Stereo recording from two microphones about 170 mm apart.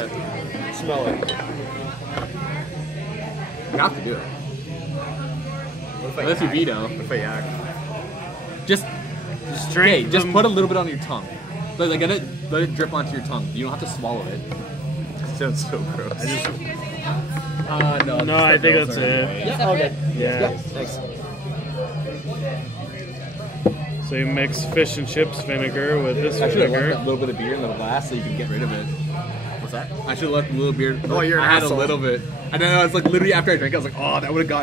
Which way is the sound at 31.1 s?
10° left (ahead or behind).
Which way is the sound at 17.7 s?
30° left (ahead or behind).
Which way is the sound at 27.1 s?
45° left (ahead or behind).